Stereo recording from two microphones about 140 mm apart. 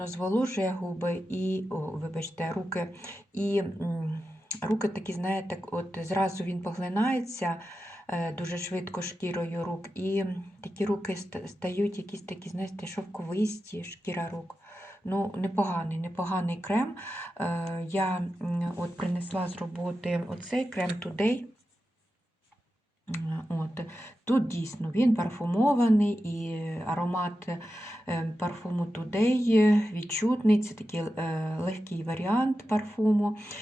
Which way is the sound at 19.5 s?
5° right (ahead or behind).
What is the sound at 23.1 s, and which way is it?
A woman's voice, 15° left (ahead or behind).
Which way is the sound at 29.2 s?
20° left (ahead or behind).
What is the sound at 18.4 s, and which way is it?
Speech, 10° left (ahead or behind).